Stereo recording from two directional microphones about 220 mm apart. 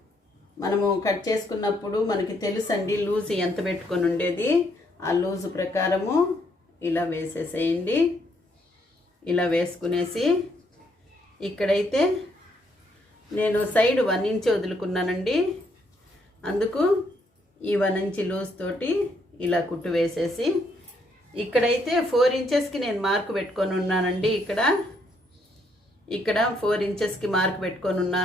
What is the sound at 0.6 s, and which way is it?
Speech, 15° left (ahead or behind).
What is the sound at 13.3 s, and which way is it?
Speech, 5° left (ahead or behind).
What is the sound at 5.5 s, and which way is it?
Speech, 10° left (ahead or behind).